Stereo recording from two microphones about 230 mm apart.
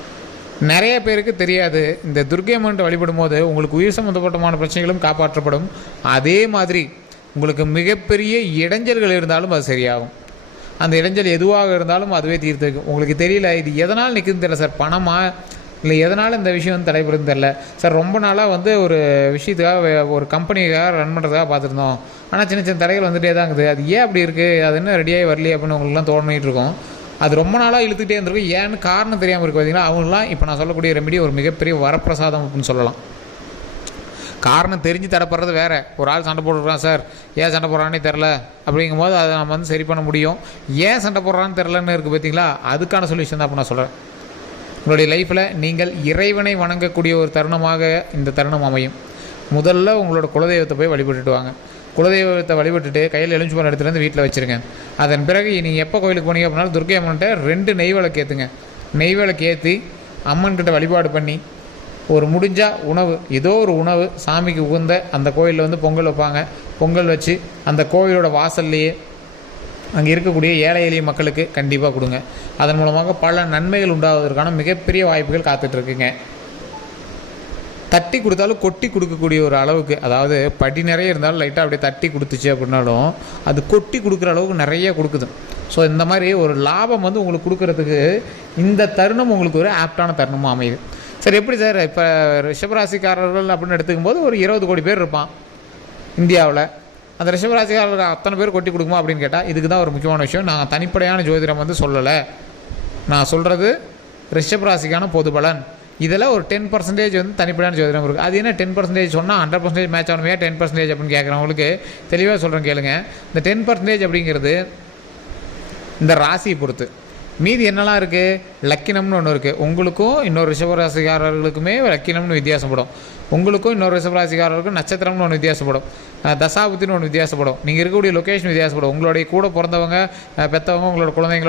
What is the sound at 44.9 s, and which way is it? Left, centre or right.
A man's voice, left.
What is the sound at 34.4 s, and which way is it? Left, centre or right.
A man's voice, left.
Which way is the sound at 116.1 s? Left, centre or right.
Left.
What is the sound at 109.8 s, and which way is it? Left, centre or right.
A man's voice, left.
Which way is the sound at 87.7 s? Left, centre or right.
Left.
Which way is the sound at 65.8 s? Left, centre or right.
Left.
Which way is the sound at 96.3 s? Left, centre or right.
Left.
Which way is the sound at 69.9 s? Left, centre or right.
Left.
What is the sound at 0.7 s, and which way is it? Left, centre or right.
A man's voice, left.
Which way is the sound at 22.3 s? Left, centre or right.
Left.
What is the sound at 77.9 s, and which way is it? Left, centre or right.
A man's voice, left.